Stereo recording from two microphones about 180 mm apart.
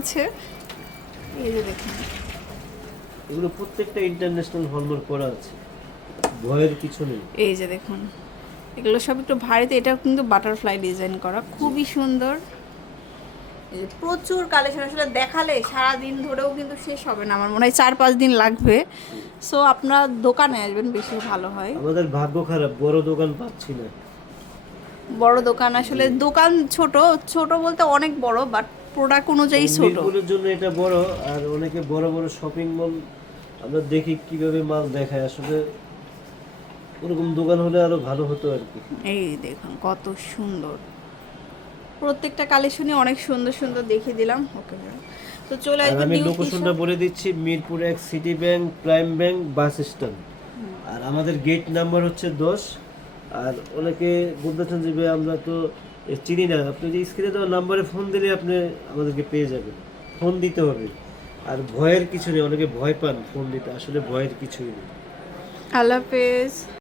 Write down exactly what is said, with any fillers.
আছে এই যে দেখুন এগুলো প্রত্যেকটা ইন্টারন্যাশনাল হলমার্ক করা আছে ভয়ের কিছু নেই এই যে দেখুন এগুলো সব একটু ভারীতে এটা কিন্তু বাটারফ্লাই ডিজাইন করা খুবই সুন্দর এই যে প্রচুর কালেকশন আসলে দেখালে সারা দিন ধরেও কিন্তু শেষ হবে না আমার মনে হয় চার পাঁচ দিন লাগবে সো আপনারা দোকানে আসবেন বেশি ভালো হয় আমাদের ভাগ্য খারাপ বড় দোকান পাচ্ছি না বড় দোকান আসলে দোকান ছোট ছোট বলতে অনেক বড় বাট প্রোডাক্ট অনুযায়ী ছোট মিরপুরের জন্য এটা বড় আর অনেকে বড় বড় শপিং মল আমরা দেখি কিভাবে মাল দেখায় আসলে এরকম দোকান হলে আরো ভালো হতো আর কি এই দেখুন কত সুন্দর প্রত্যেকটা কালেকশনই অনেক সুন্দর সুন্দর দেখিয়ে দিলাম ওকে তো চলে আসবেন আমি লোকেশনটা বলে দিচ্ছি মিরপুর এক city bank prime bank bus stand আর আমাদের গেট নাম্বার হচ্ছে দশ আর অনেকে বলতেছেন যে ভাই আমরা তো চিনি না আপনি যে স্ক্রিনে দেওয়া নম্বরে ফোন দিলে আপনি আমাদেরকে পেয়ে যাবেন ফোন দিতে হবে আর ভয়ের কিছু নেই অনেকে ভয় পান ফোন দিতে আসলে ভয়ের কিছুই নেই আল্লাহ হাফেজ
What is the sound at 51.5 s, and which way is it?
Speech, 60° left (ahead or behind).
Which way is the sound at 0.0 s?
45° left (ahead or behind).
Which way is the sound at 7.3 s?
45° left (ahead or behind).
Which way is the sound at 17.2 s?
60° left (ahead or behind).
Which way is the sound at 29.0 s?
50° left (ahead or behind).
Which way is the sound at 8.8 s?
45° left (ahead or behind).